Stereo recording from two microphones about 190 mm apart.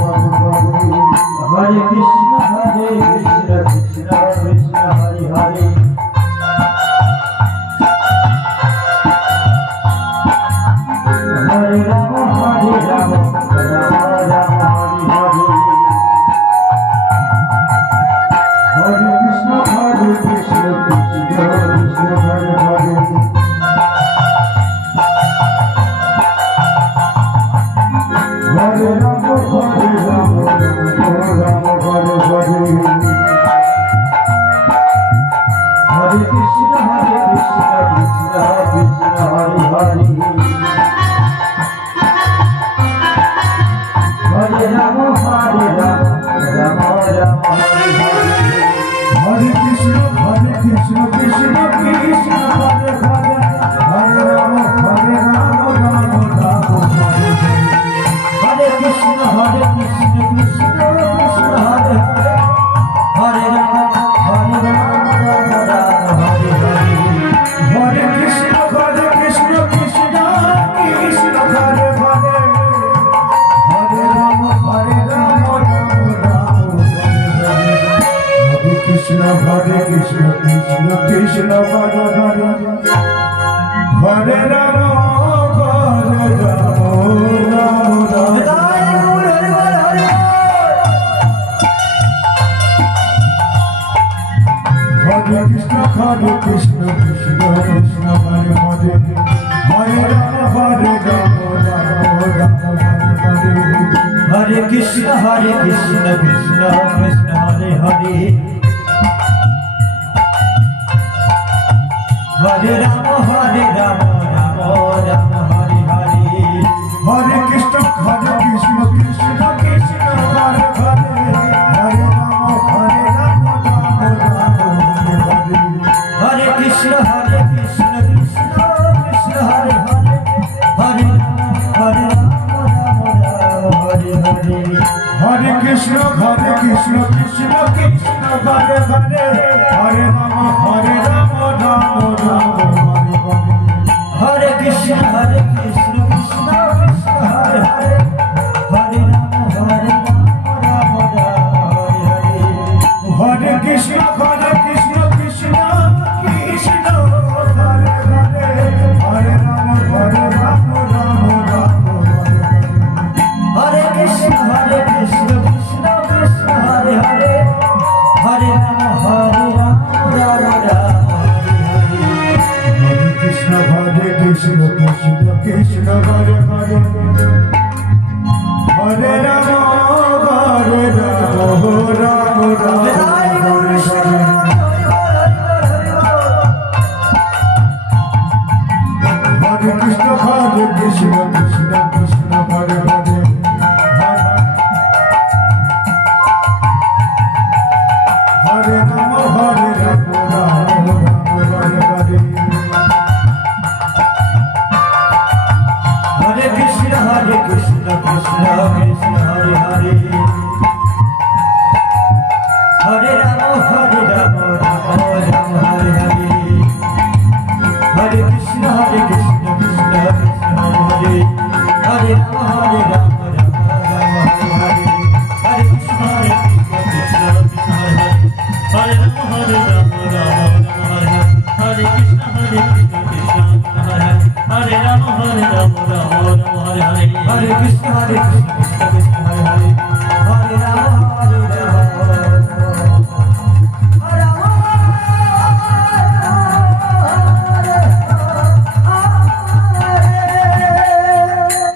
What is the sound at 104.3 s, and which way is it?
Music, 35° left (ahead or behind).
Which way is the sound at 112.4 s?
35° left (ahead or behind).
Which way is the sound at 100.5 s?
35° left (ahead or behind).